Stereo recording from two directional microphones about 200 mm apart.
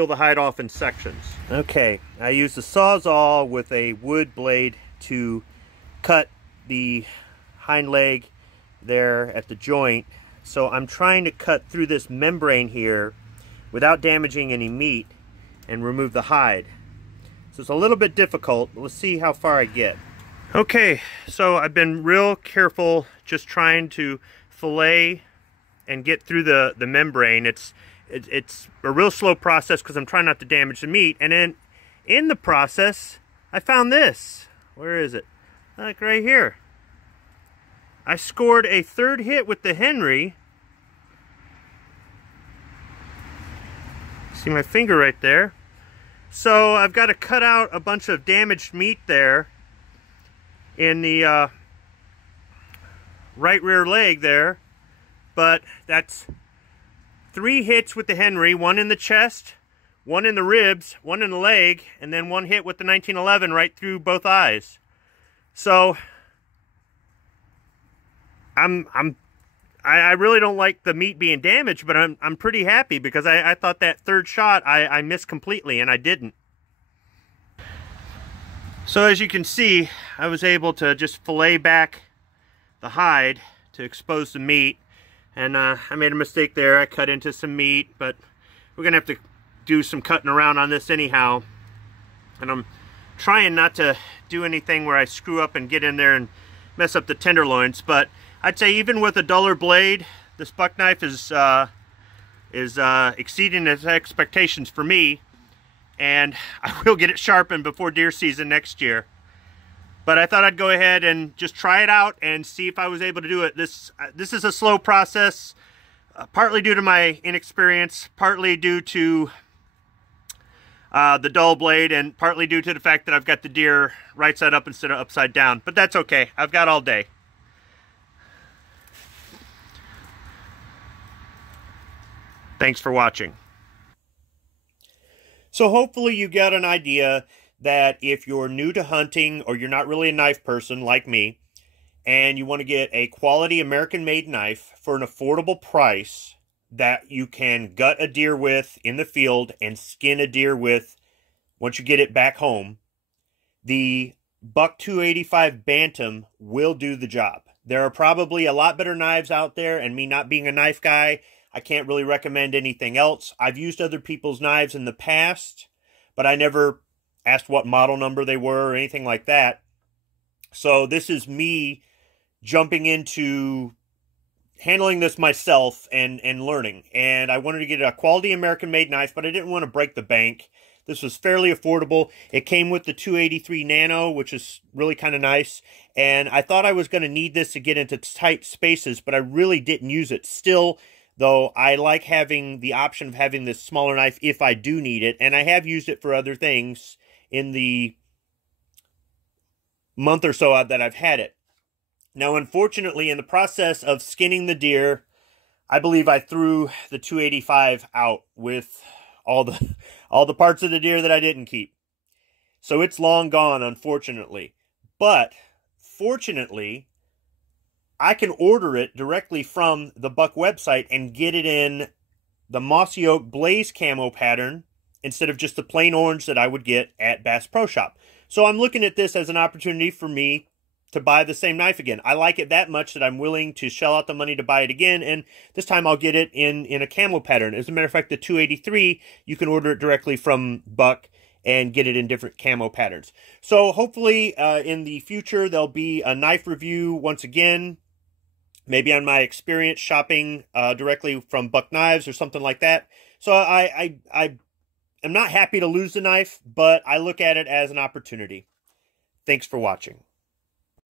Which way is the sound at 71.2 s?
10° left (ahead or behind).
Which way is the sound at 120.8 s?
Centre (ahead or behind).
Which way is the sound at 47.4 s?
15° left (ahead or behind).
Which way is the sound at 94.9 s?
Centre (ahead or behind).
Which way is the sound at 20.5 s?
Centre (ahead or behind).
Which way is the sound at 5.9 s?
25° right (ahead or behind).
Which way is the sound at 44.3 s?
15° left (ahead or behind).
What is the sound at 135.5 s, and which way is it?
Speech, 40° right (ahead or behind).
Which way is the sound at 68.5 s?
10° left (ahead or behind).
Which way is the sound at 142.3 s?
35° right (ahead or behind).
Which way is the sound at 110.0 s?
Centre (ahead or behind).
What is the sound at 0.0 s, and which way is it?
Speech, 10° right (ahead or behind).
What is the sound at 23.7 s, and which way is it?
Speech, centre (ahead or behind).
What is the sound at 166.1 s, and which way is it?
Speech, 35° right (ahead or behind).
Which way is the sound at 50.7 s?
15° left (ahead or behind).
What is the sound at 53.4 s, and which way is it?
Speech, 15° left (ahead or behind).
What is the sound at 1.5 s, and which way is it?
Speech, 25° right (ahead or behind).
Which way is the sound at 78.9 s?
5° right (ahead or behind).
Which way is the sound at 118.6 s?
Centre (ahead or behind).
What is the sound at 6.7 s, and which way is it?
Speech, 20° right (ahead or behind).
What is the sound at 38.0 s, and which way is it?
Speech, 10° left (ahead or behind).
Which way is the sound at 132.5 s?
Centre (ahead or behind).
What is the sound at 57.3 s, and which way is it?
Speech, 10° left (ahead or behind).